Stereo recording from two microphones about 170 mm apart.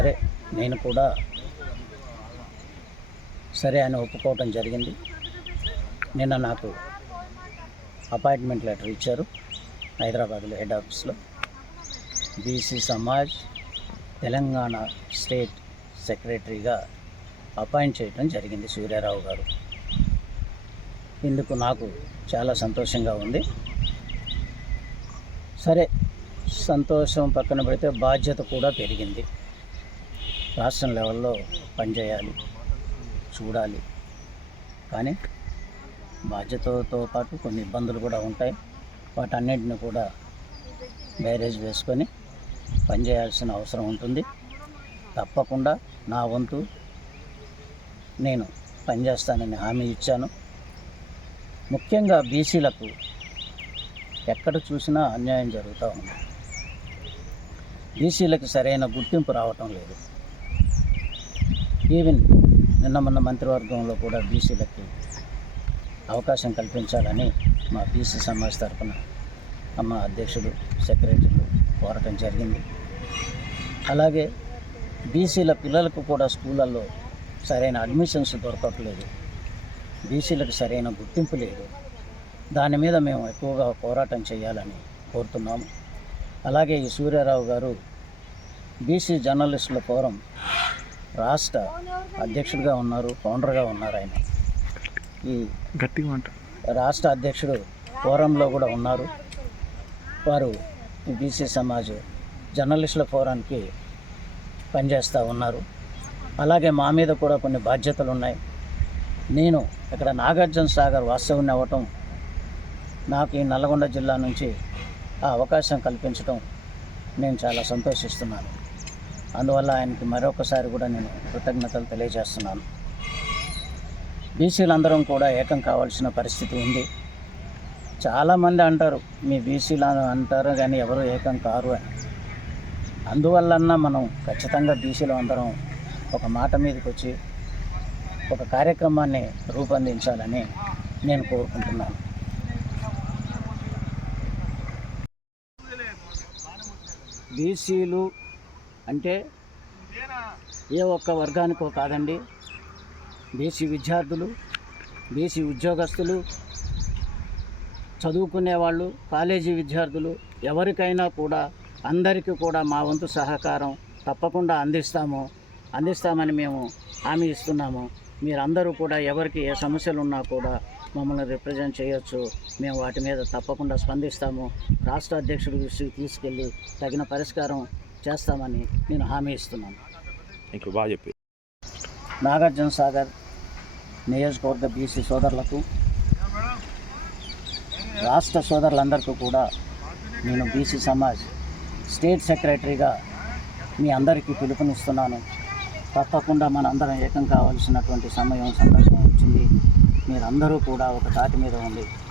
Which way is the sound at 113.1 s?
5° right (ahead or behind).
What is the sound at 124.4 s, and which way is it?
Speech, 30° right (ahead or behind).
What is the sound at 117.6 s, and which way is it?
Speech, 10° right (ahead or behind).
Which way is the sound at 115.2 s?
10° right (ahead or behind).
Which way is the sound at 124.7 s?
15° right (ahead or behind).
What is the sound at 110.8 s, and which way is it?
Speech, 5° right (ahead or behind).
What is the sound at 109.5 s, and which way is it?
Speech, 5° right (ahead or behind).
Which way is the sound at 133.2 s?
5° right (ahead or behind).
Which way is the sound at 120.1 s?
10° right (ahead or behind).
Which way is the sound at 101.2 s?
35° right (ahead or behind).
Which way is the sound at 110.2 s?
35° right (ahead or behind).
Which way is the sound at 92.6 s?
Centre (ahead or behind).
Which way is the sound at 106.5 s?
35° right (ahead or behind).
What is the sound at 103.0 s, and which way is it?
Speech, 5° right (ahead or behind).